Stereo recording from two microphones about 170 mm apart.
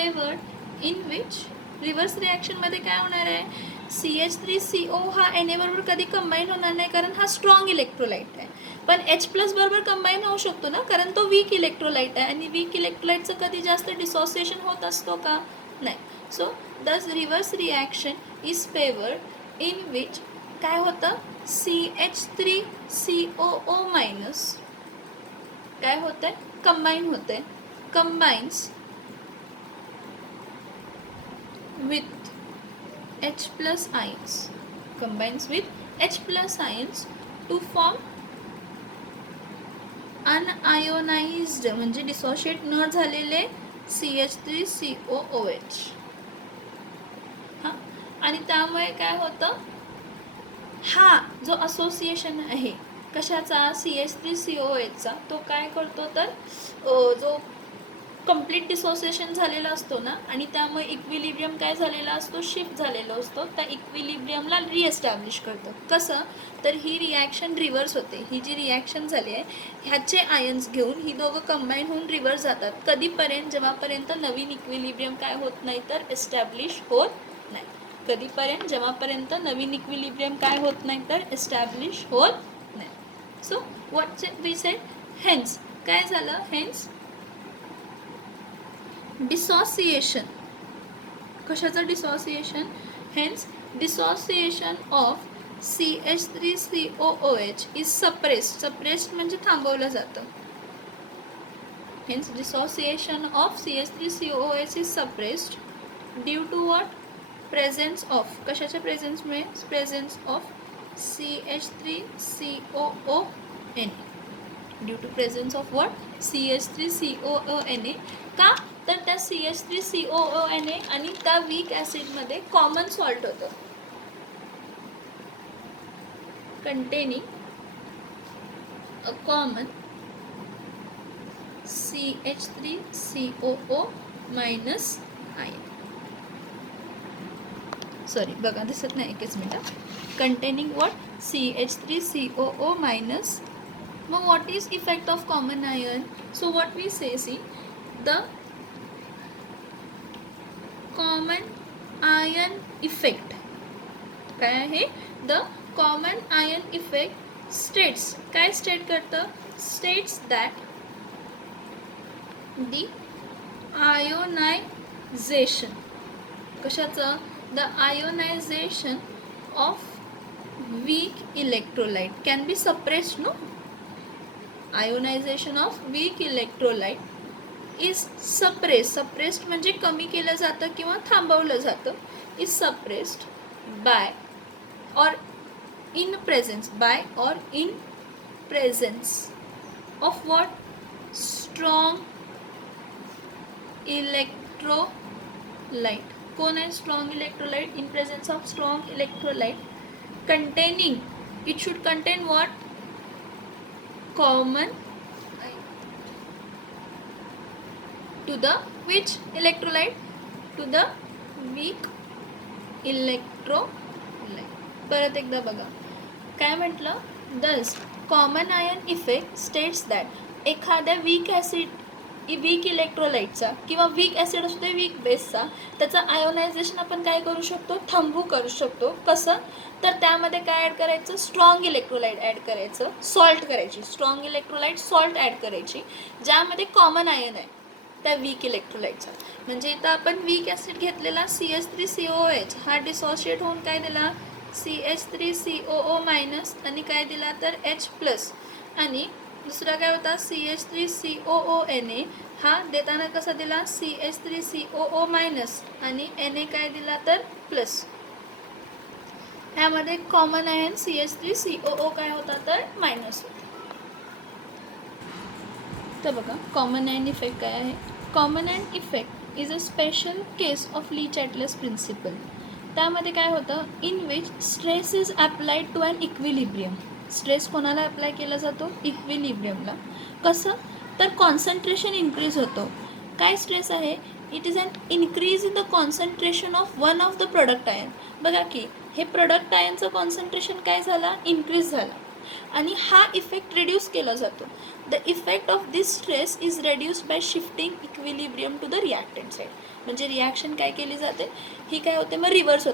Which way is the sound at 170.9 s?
60° right (ahead or behind).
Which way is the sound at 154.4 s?
65° right (ahead or behind).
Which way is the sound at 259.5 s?
45° right (ahead or behind).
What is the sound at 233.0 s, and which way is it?
A woman's voice, 40° right (ahead or behind).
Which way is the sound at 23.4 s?
55° right (ahead or behind).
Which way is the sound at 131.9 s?
65° right (ahead or behind).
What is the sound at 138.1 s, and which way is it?
Speech, 50° right (ahead or behind).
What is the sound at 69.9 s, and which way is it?
A woman's voice, 50° right (ahead or behind).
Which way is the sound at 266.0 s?
30° right (ahead or behind).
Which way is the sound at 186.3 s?
55° right (ahead or behind).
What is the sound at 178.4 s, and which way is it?
A woman's voice, 55° right (ahead or behind).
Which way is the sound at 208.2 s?
50° right (ahead or behind).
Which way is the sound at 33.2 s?
55° right (ahead or behind).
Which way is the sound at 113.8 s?
55° right (ahead or behind).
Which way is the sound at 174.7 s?
60° right (ahead or behind).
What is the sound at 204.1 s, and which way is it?
A woman's voice, 55° right (ahead or behind).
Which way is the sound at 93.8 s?
55° right (ahead or behind).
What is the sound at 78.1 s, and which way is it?
A woman's voice, 40° right (ahead or behind).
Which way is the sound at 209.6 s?
50° right (ahead or behind).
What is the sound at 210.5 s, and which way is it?
A woman's voice, 55° right (ahead or behind).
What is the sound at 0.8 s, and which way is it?
A woman's voice, 50° right (ahead or behind).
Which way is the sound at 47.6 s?
45° right (ahead or behind).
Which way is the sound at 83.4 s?
50° right (ahead or behind).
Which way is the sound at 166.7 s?
60° right (ahead or behind).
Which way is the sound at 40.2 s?
55° right (ahead or behind).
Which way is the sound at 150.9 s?
65° right (ahead or behind).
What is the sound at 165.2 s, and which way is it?
A woman's voice, 60° right (ahead or behind).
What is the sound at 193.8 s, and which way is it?
A woman's voice, 55° right (ahead or behind).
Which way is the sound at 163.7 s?
65° right (ahead or behind).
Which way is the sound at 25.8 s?
45° right (ahead or behind).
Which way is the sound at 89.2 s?
60° right (ahead or behind).